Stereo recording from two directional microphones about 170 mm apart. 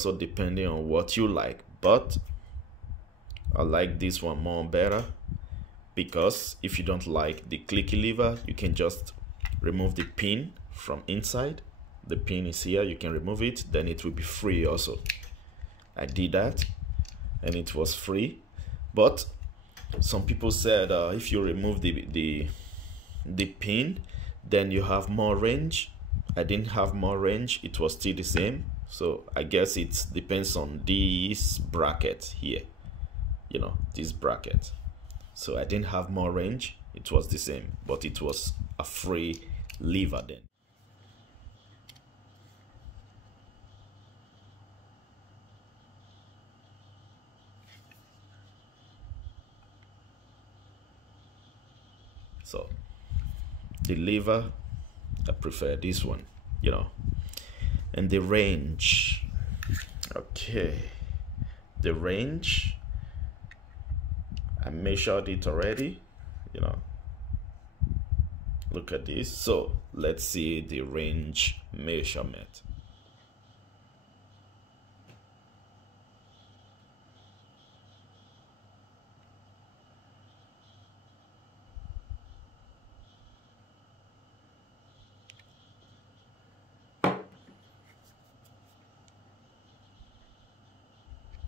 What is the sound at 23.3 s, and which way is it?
Speech, 45° right (ahead or behind).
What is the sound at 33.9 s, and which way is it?
Speech, 35° right (ahead or behind).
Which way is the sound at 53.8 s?
50° right (ahead or behind).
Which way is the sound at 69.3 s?
35° right (ahead or behind).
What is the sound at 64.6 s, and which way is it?
Speech, 10° right (ahead or behind).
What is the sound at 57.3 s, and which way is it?
Speech, 45° right (ahead or behind).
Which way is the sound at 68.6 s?
10° right (ahead or behind).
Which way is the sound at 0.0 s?
50° right (ahead or behind).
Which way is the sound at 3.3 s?
45° right (ahead or behind).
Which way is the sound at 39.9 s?
50° right (ahead or behind).